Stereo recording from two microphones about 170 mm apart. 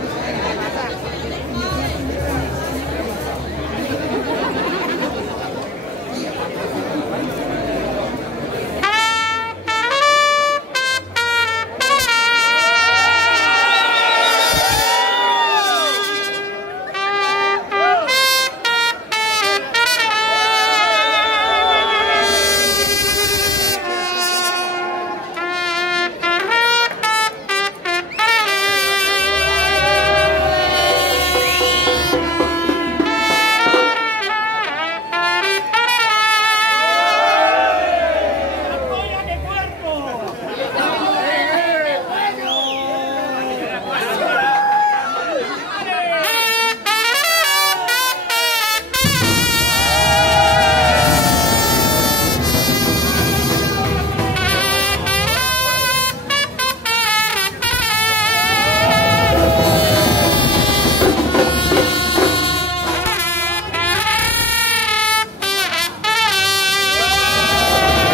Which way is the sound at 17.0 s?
5° left (ahead or behind).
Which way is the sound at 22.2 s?
20° left (ahead or behind).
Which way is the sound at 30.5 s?
30° left (ahead or behind).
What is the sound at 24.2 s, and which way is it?
Train, 15° left (ahead or behind).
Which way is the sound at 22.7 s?
20° left (ahead or behind).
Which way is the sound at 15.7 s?
15° left (ahead or behind).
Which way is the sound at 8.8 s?
Centre (ahead or behind).